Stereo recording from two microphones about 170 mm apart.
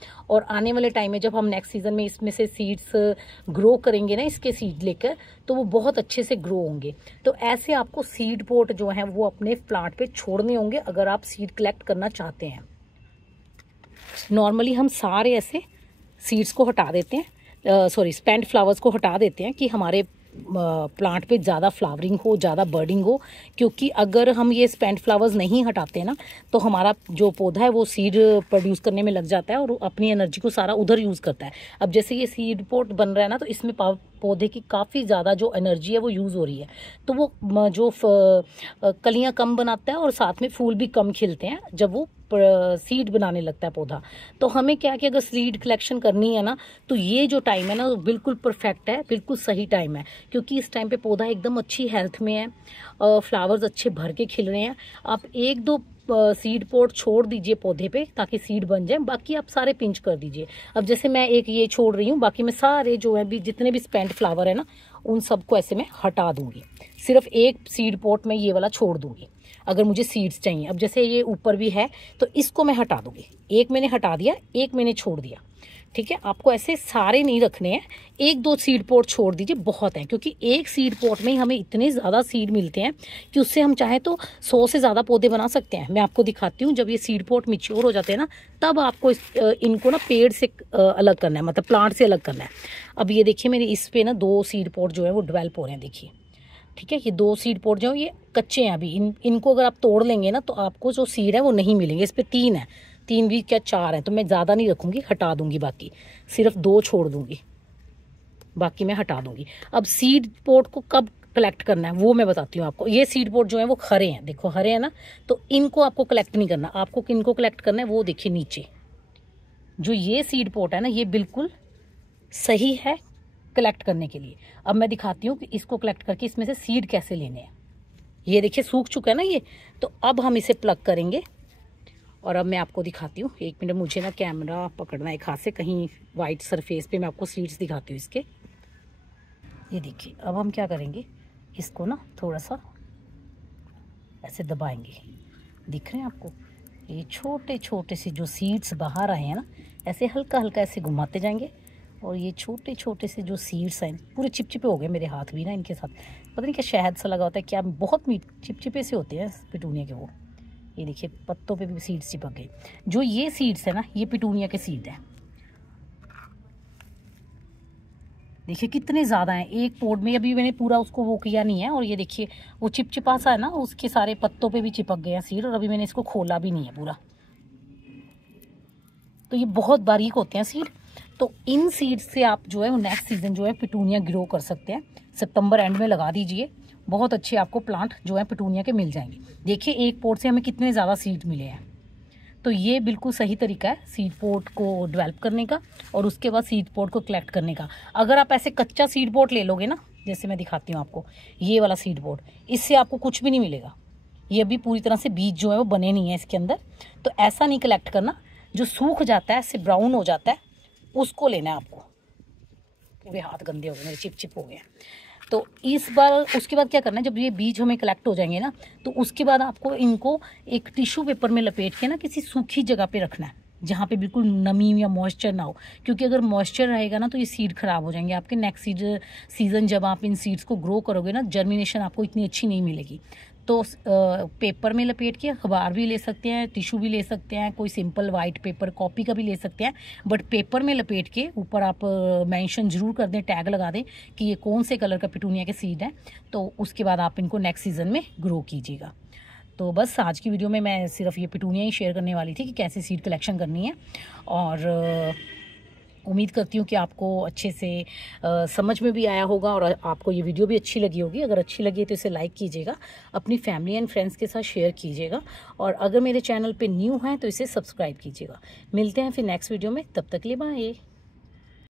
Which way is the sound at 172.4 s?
Centre (ahead or behind).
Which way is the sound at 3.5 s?
5° left (ahead or behind).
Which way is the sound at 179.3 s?
5° left (ahead or behind).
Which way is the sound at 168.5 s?
5° left (ahead or behind).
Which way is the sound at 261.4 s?
35° right (ahead or behind).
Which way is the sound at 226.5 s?
Centre (ahead or behind).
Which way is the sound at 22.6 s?
5° right (ahead or behind).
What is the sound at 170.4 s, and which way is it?
Speech, 10° right (ahead or behind).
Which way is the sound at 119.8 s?
10° left (ahead or behind).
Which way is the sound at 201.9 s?
35° right (ahead or behind).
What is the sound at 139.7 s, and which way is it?
Speech, centre (ahead or behind).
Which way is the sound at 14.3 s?
5° left (ahead or behind).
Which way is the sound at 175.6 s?
25° right (ahead or behind).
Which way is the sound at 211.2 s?
35° right (ahead or behind).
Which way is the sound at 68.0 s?
5° left (ahead or behind).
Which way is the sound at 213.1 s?
5° right (ahead or behind).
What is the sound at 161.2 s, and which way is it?
Speech, 5° left (ahead or behind).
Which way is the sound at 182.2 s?
Centre (ahead or behind).